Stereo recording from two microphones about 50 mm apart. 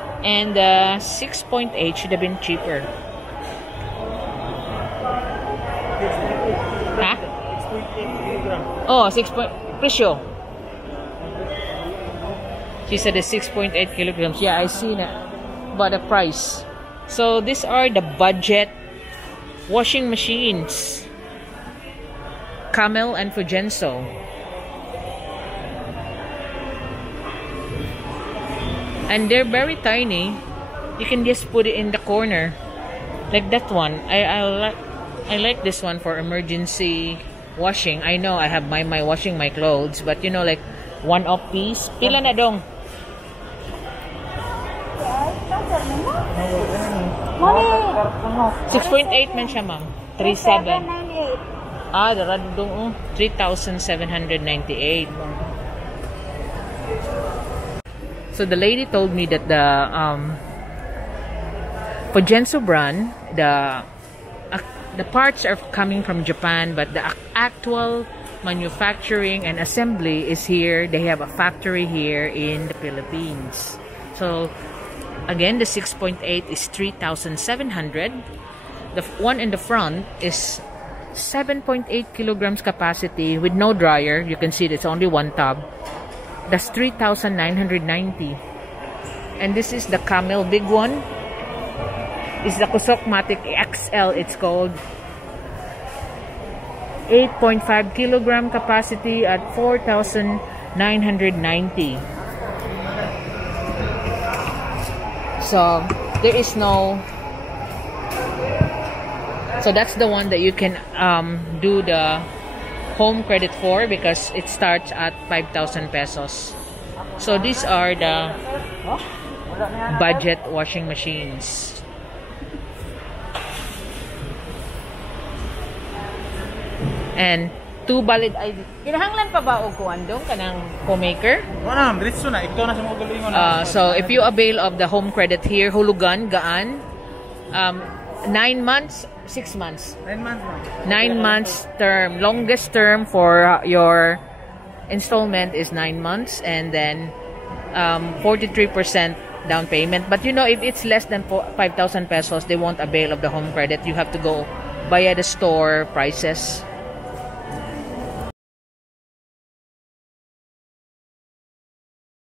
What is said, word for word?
And uh, six point eight should have been cheaper. Ha? Oh, six point presyo. She said it's six point eight kilograms. Yeah, I see that. But the price. So these are the budget washing machines. Camel and Fugenso. And they're very tiny. You can just put it in the corner, like that one. I I like I like this one for emergency washing. I know I have my my washing my clothes, but you know, like one off piece. Pila na dong? six point eight man siya, ma'am. three seven. Ah, darad dong. three thousand seven hundred ninety-eight. So the lady told me that the um, Fugenso brand, the uh, the parts are coming from Japan, but the actual manufacturing and assembly is here. They have a factory here in the Philippines. So again, the six point eight is three thousand seven hundred. The one in the front is seven point eight kilograms capacity with no dryer. You can see it's only one tub. That's three thousand nine hundred ninety. And this is the Camel big one. This is the Kusokmatic X L, it's called. eight point five kilogram capacity at four thousand nine hundred ninety. So there is no, so that's the one that you can um, do the home credit for, because it starts at five thousand pesos. So these are the budget washing machines. And two valid I D. Kinahanglan pa ba og kuan dong kanang co-maker? Wala, diretso na. Ito na sa mga galing mo na. So if you avail of the home credit here, hulugan, gaan, um, nine months, six months. Nine months. Nine months term. Longest term for your installment is nine months, and then um, forty-three percent down payment. But you know, if it's less than five thousand pesos, they won't avail of the home credit. You have to go via the store prices.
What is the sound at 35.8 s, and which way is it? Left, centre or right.
A woman's voice, left.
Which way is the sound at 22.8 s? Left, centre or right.
Left.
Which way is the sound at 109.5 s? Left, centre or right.
Left.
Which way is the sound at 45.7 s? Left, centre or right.
Left.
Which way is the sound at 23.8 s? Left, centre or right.
Centre.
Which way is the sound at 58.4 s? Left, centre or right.
Left.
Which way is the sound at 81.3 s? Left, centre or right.
Left.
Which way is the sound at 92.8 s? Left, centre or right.
Left.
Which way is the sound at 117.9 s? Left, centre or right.
Centre.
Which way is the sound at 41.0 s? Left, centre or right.
Left.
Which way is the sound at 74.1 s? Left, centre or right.
Left.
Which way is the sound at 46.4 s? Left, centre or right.
Centre.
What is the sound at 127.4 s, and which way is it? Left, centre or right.
A woman's voice, left.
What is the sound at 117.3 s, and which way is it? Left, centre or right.
A man's voice, centre.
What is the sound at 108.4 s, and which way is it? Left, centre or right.
Music, left.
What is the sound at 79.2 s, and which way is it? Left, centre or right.
Speech, left.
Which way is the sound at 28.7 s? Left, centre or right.
Centre.